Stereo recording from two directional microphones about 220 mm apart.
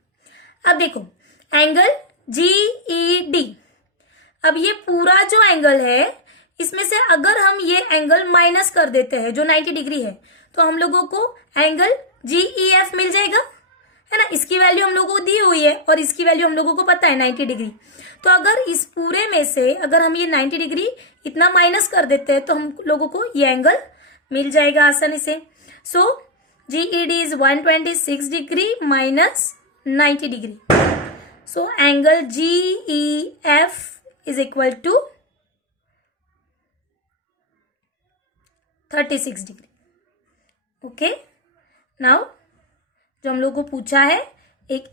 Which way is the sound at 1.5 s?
55° left (ahead or behind).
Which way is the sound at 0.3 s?
55° left (ahead or behind).